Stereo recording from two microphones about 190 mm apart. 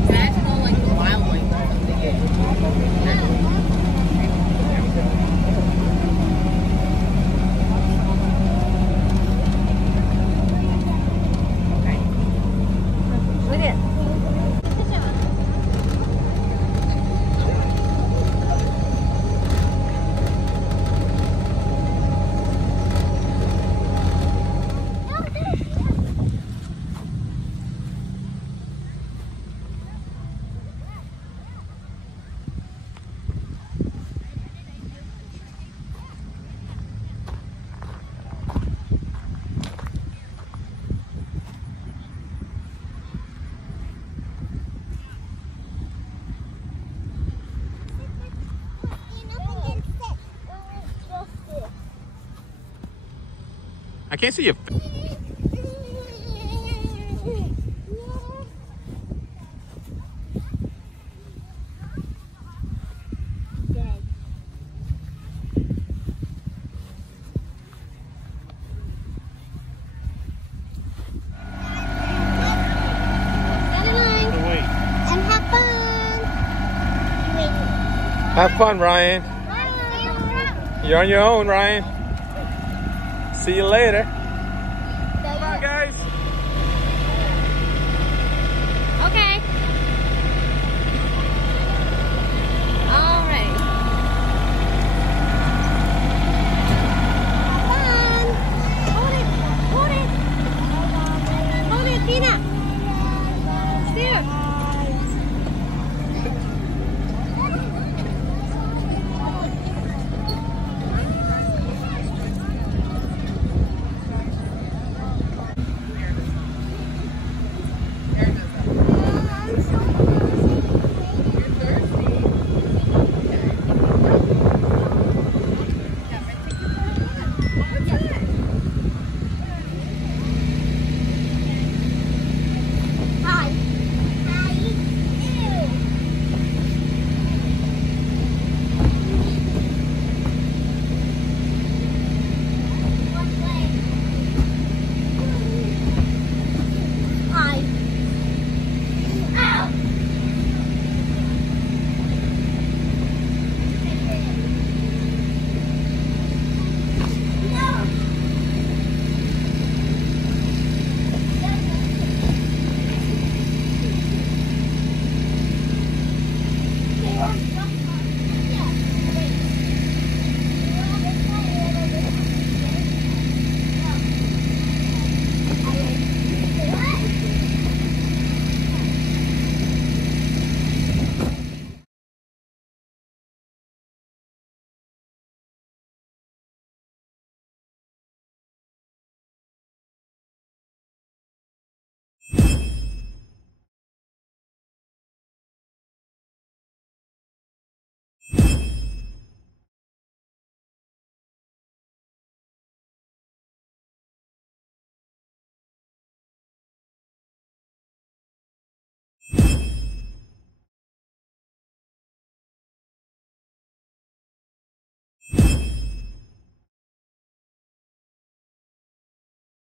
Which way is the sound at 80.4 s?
10° left (ahead or behind).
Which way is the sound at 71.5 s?
5° right (ahead or behind).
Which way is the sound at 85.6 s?
10° right (ahead or behind).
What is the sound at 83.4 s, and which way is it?
Speech, 10° right (ahead or behind).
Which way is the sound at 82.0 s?
10° left (ahead or behind).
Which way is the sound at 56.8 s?
5° right (ahead or behind).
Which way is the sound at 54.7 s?
60° right (ahead or behind).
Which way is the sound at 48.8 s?
20° right (ahead or behind).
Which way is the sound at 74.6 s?
Centre (ahead or behind).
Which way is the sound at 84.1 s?
10° left (ahead or behind).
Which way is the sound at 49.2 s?
25° right (ahead or behind).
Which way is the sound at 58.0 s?
15° right (ahead or behind).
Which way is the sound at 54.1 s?
10° right (ahead or behind).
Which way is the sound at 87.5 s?
40° left (ahead or behind).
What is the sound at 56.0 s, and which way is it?
Insect, 60° right (ahead or behind).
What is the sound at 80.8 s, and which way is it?
Speech, 5° right (ahead or behind).